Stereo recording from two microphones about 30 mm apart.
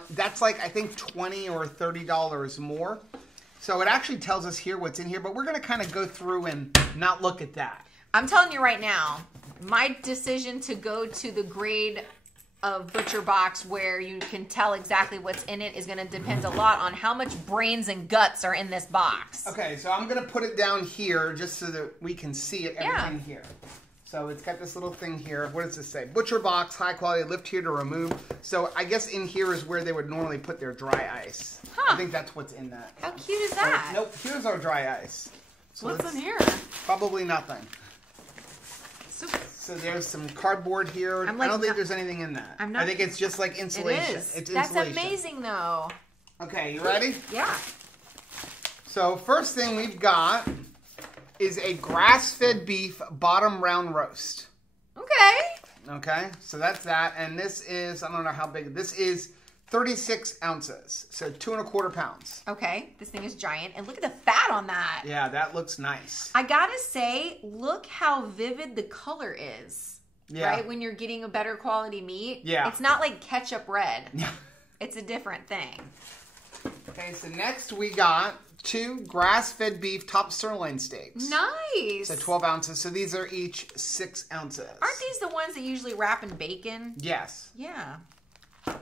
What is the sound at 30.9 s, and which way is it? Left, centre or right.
Speech, centre.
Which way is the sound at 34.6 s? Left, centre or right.
Left.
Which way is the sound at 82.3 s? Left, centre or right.
Left.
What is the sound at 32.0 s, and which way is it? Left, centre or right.
Speech, left.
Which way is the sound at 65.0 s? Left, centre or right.
Left.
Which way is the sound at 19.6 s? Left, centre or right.
Left.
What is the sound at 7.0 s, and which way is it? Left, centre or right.
Speech, left.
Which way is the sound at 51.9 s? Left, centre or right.
Left.